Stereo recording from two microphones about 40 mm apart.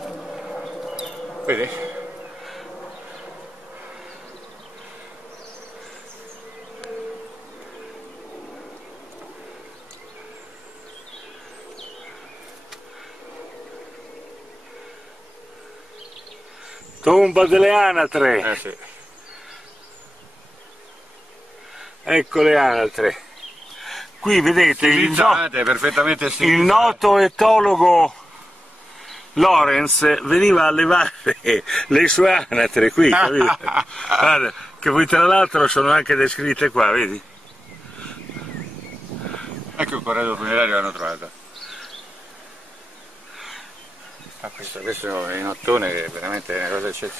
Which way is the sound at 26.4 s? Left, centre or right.
Centre.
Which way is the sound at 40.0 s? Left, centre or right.
Right.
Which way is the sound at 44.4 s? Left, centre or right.
Right.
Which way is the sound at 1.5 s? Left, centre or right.
Right.